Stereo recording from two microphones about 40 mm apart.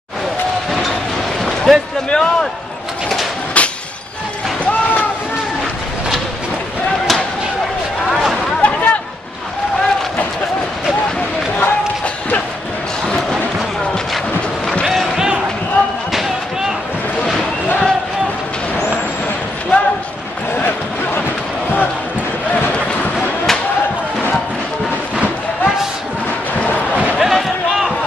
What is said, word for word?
تسلم يا واد.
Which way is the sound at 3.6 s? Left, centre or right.
Left.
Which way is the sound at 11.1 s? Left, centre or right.
Centre.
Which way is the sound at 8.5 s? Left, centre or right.
Left.